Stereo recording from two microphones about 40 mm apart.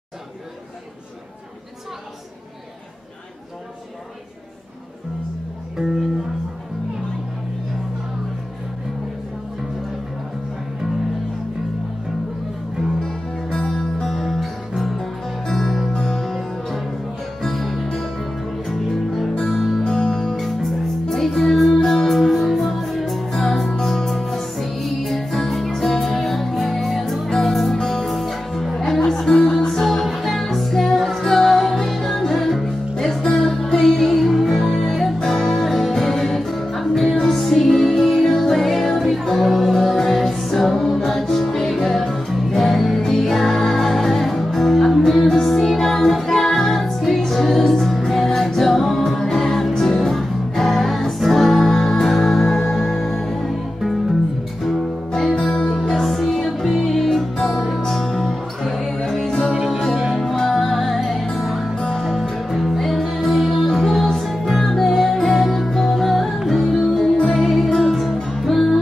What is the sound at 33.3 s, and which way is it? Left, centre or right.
Music, centre.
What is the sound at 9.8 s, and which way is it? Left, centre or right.
Music, centre.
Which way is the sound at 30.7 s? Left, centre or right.
Centre.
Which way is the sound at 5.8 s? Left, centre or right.
Centre.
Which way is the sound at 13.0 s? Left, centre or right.
Centre.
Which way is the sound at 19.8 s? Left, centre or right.
Centre.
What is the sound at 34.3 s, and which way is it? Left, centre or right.
Music, centre.